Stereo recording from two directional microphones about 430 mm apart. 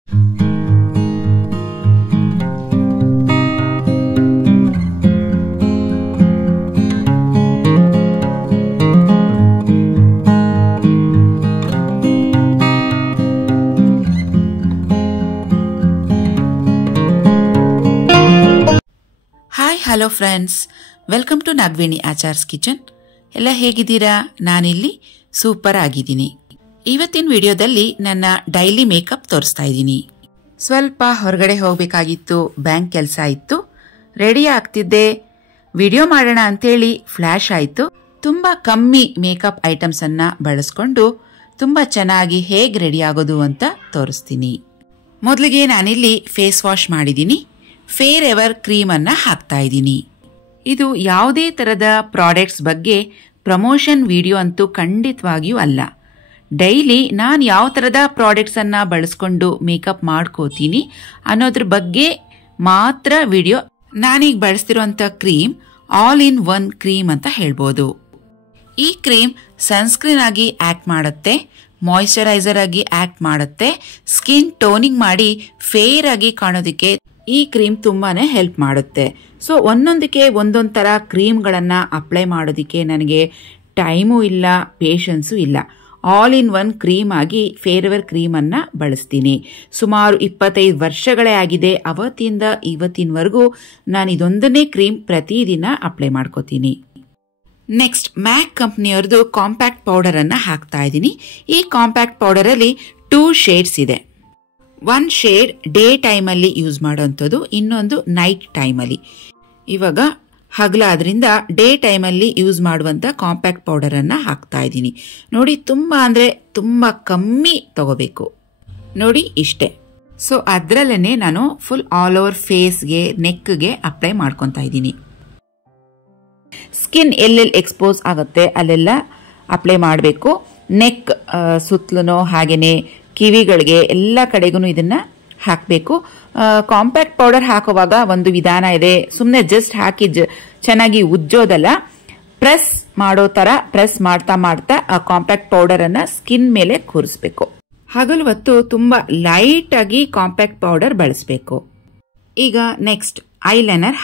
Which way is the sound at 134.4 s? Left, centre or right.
Centre.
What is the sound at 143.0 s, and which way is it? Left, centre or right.
A woman's voice, centre.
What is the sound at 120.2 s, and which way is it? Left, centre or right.
Speech, centre.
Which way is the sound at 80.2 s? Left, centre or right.
Centre.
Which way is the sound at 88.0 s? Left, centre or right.
Centre.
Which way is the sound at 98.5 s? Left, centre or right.
Centre.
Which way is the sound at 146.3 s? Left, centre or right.
Centre.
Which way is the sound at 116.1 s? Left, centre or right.
Left.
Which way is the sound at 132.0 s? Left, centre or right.
Centre.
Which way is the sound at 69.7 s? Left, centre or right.
Centre.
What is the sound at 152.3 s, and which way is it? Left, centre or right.
A woman's voice, centre.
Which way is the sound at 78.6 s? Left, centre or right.
Centre.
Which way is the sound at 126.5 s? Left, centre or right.
Centre.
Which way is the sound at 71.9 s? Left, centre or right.
Centre.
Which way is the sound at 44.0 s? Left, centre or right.
Centre.